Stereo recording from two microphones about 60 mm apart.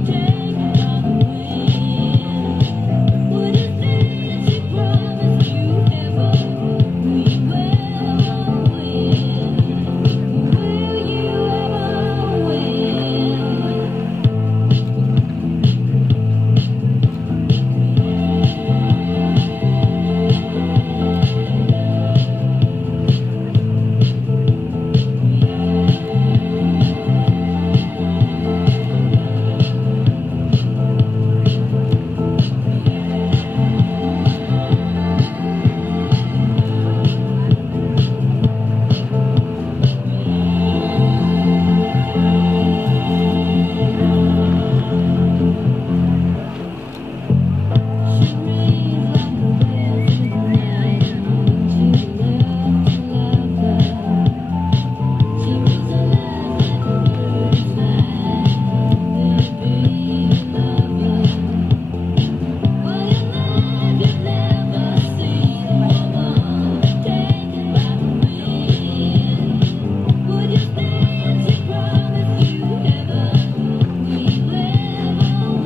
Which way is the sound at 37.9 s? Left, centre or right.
Right.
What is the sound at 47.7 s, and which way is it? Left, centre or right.
Music, right.